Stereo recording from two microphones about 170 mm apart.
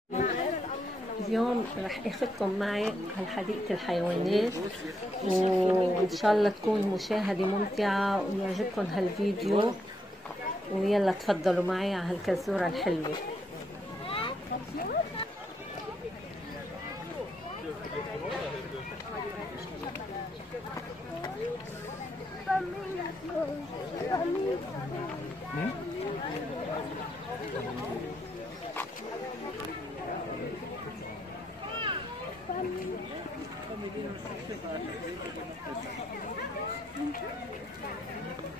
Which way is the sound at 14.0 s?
30° left (ahead or behind).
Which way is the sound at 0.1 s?
45° left (ahead or behind).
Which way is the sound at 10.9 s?
Centre (ahead or behind).